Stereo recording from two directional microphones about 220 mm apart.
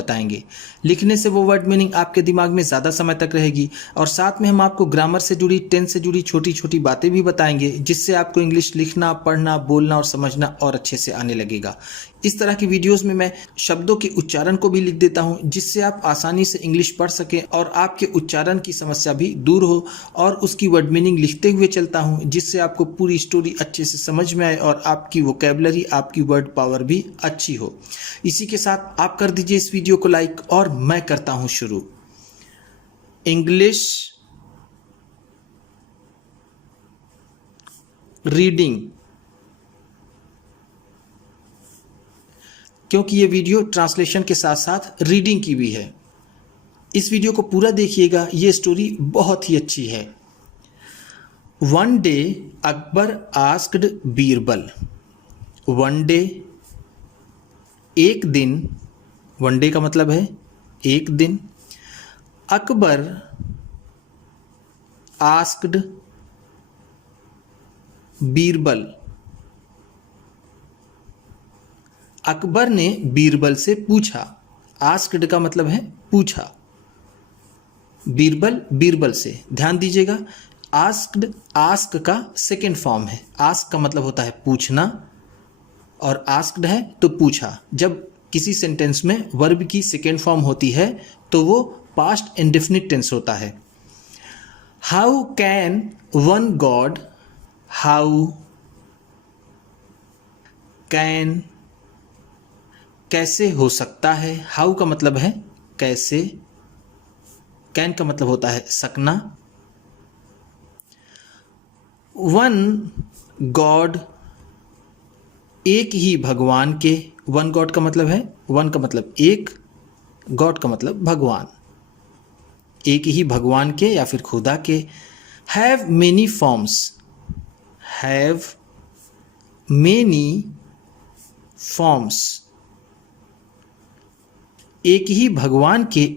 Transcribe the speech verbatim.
बताएंगे। लिखने से वो वर्ड मीनिंग आपके दिमाग में ज़्यादा समय तक रहेगी और साथ में हम आपको ग्रामर से जुड़ी, टेंस से जुड़ी छोटी छोटी बातें भी बताएंगे, जिससे आपको इंग्लिश लिखना, पढ़ना, बोलना और समझना और अच्छे से आने लगेगा। इस तरह की वीडियोस में मैं शब्दों के उच्चारण को भी लिख देता हूं, जिससे आप आसानी से इंग्लिश पढ़ सकें और आपके उच्चारण की समस्या भी दूर हो, और उसकी वर्ड मीनिंग लिखते हुए चलता हूं, जिससे आपको पूरी स्टोरी अच्छे से समझ में आए और आपकी वोकैबुलरी, आपकी वर्ड पावर भी अच्छी हो। इसी के साथ आप कर दीजिए इस वीडियो को लाइक और मैं करता हूं शुरू। इंग्लिश रीडिंग, क्योंकि ये वीडियो ट्रांसलेशन के साथ साथ रीडिंग की भी है। इस वीडियो को पूरा देखिएगा, ये स्टोरी बहुत ही अच्छी है। One day Akbar asked Birbal, one day एक दिन, वन डे का मतलब है एक दिन, अकबर आस्क्ड बीरबल, अकबर ने बीरबल से पूछा। आस्क्ड का मतलब है पूछा, बीरबल बीरबल से। ध्यान दीजिएगा, आस्क्ड आस्क का सेकेंड फॉर्म है। आस्क का मतलब होता है पूछना और आस्क्ड है तो पूछा। जब किसी सेंटेंस में वर्ब की सेकेंड फॉर्म होती है तो वो पास्ट इंडेफिनिट टेंस होता है। How can one God, how can कैसे हो सकता है, हाउ का मतलब है कैसे, कैन का मतलब होता है सकना। वन गॉड एक ही भगवान के, वन गॉड का मतलब है, वन का मतलब एक, गॉड का मतलब भगवान, एक ही भगवान के या फिर खुदा के। Have many forms, have many forms, एक ही भगवान के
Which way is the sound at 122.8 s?
40° left (ahead or behind).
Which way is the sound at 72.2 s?
40° left (ahead or behind).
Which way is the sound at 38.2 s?
50° left (ahead or behind).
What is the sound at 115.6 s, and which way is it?
Speech, 40° left (ahead or behind).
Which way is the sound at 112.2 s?
40° left (ahead or behind).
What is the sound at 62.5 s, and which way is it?
Speech, 45° left (ahead or behind).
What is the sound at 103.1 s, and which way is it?
Speech, 45° left (ahead or behind).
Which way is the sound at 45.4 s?
40° left (ahead or behind).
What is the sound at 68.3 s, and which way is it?
A man's voice, 45° left (ahead or behind).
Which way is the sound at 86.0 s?
40° left (ahead or behind).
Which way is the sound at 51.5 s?
40° left (ahead or behind).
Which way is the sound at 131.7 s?
45° left (ahead or behind).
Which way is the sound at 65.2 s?
40° left (ahead or behind).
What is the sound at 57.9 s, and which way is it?
Speech, 40° left (ahead or behind).